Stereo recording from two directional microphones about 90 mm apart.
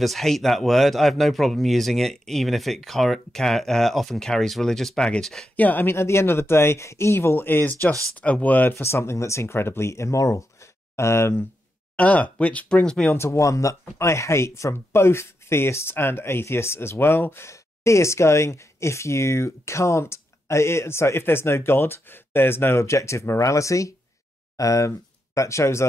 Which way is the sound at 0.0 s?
5° left (ahead or behind).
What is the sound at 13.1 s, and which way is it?
Speech, 30° left (ahead or behind).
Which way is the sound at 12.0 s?
15° left (ahead or behind).